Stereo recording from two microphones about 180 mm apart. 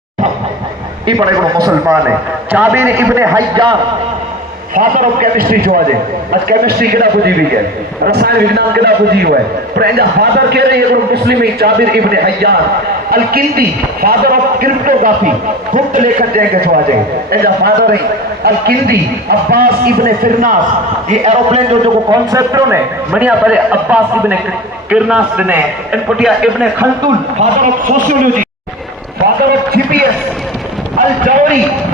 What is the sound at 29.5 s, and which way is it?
Speech, 55° right (ahead or behind).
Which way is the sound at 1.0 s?
25° right (ahead or behind).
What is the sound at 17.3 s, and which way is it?
A man's voice, 60° right (ahead or behind).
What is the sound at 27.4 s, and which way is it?
A man's voice, 45° right (ahead or behind).